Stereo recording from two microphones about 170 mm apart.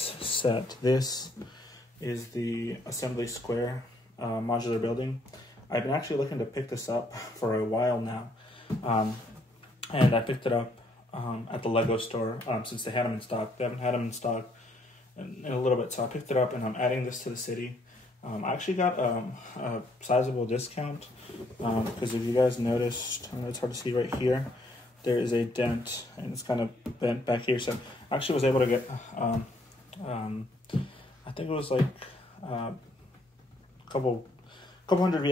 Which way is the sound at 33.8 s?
25° left (ahead or behind).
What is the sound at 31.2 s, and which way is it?
Speech, 30° left (ahead or behind).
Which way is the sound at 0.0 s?
30° left (ahead or behind).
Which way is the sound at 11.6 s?
30° left (ahead or behind).